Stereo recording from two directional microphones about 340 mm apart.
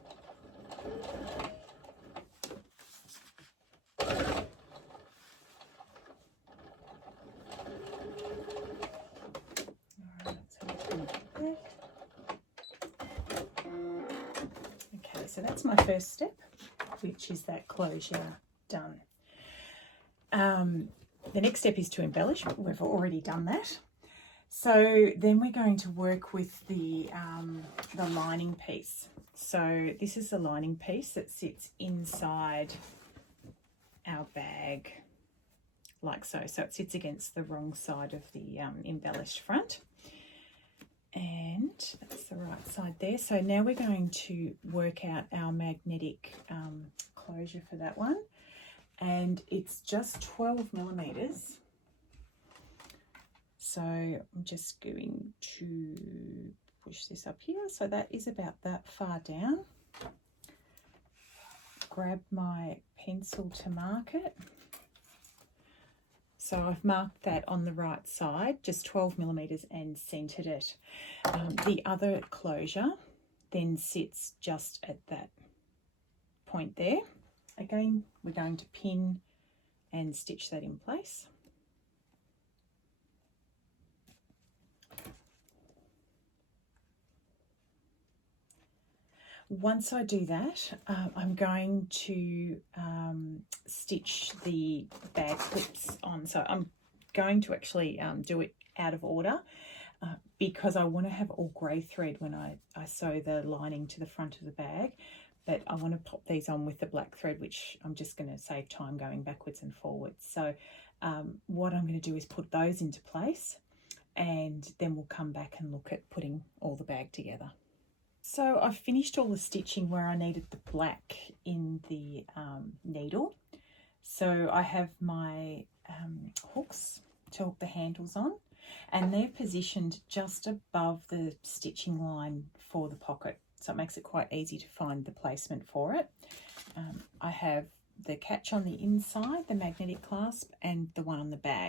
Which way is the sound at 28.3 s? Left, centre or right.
Centre.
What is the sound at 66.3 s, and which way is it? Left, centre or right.
Speech, centre.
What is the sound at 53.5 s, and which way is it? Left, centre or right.
Speech, centre.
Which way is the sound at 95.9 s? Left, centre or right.
Left.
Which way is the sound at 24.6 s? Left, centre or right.
Centre.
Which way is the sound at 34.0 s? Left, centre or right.
Left.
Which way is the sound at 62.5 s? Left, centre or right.
Centre.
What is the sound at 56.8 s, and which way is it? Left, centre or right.
Speech, centre.